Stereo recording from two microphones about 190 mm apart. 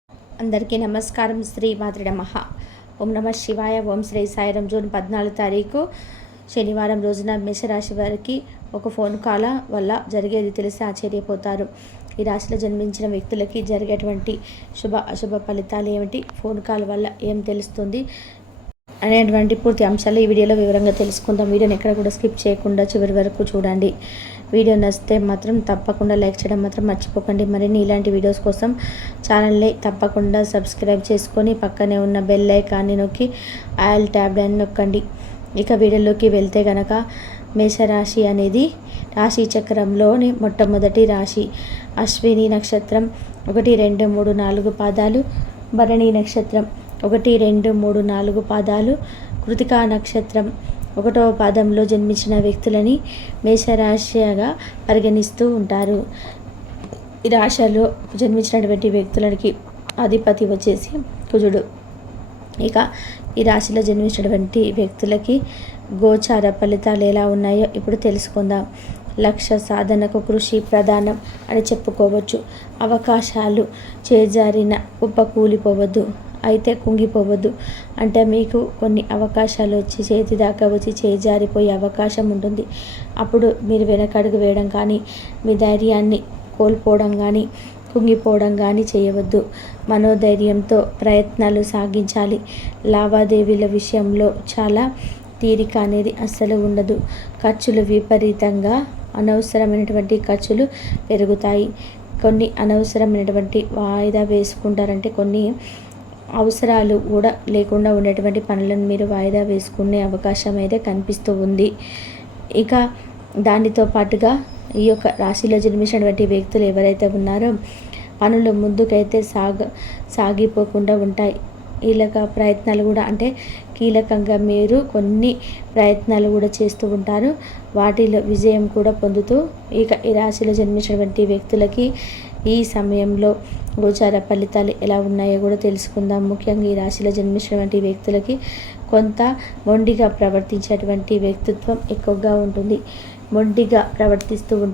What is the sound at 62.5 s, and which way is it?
A woman's voice, 15° left (ahead or behind).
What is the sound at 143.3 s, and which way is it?
A woman's voice, 15° left (ahead or behind).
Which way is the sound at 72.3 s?
35° left (ahead or behind).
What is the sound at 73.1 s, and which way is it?
A woman's voice, 15° left (ahead or behind).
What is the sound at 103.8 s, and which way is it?
A woman's voice, 15° left (ahead or behind).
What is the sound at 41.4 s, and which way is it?
A woman's voice, 15° left (ahead or behind).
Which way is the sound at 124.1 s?
15° left (ahead or behind).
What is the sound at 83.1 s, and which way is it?
A woman's voice, 20° left (ahead or behind).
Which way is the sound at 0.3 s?
15° left (ahead or behind).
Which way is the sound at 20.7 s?
15° left (ahead or behind).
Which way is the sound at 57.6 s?
20° left (ahead or behind).